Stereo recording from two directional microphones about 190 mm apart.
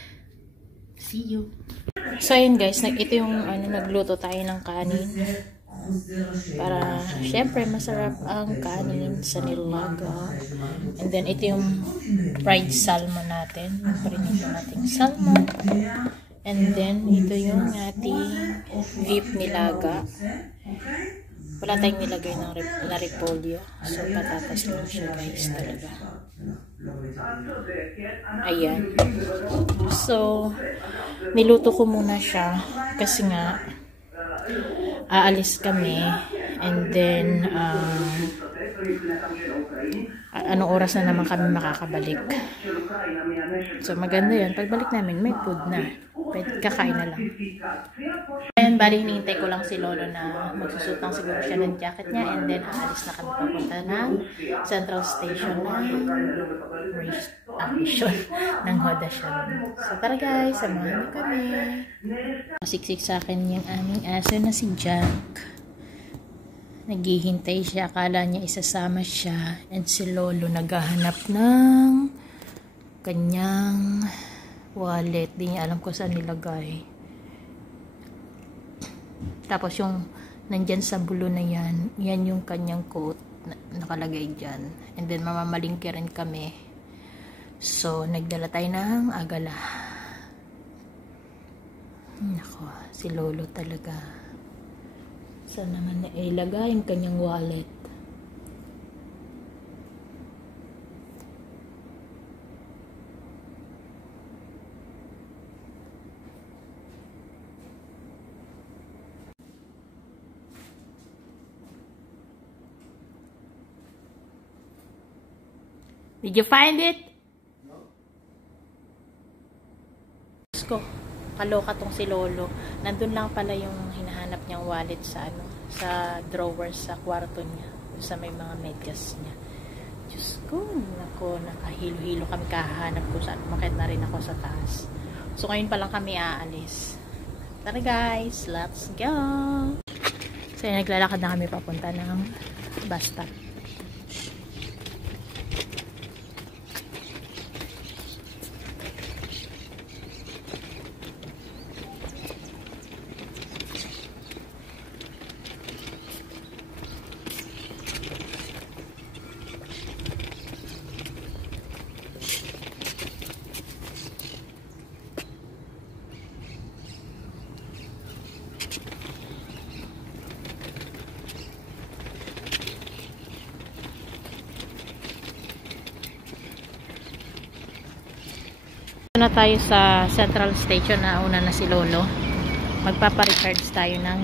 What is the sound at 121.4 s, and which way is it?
A woman's voice, 5° left (ahead or behind).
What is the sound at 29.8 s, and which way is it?
A woman's voice, 5° left (ahead or behind).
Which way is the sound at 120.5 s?
5° left (ahead or behind).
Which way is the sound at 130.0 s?
10° left (ahead or behind).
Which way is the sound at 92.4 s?
10° left (ahead or behind).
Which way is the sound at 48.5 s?
5° left (ahead or behind).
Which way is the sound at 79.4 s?
5° left (ahead or behind).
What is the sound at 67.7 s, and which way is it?
A woman's voice, centre (ahead or behind).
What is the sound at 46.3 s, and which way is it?
Speech, 5° left (ahead or behind).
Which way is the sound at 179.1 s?
5° left (ahead or behind).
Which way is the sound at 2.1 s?
5° right (ahead or behind).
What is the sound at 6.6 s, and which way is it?
A woman's voice, centre (ahead or behind).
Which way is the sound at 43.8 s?
5° left (ahead or behind).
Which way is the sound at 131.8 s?
5° left (ahead or behind).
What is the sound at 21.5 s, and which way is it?
A woman's voice, centre (ahead or behind).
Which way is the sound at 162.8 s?
35° left (ahead or behind).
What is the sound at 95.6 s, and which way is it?
Speech, 30° left (ahead or behind).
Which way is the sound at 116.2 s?
10° left (ahead or behind).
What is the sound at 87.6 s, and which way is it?
A woman's voice, 5° left (ahead or behind).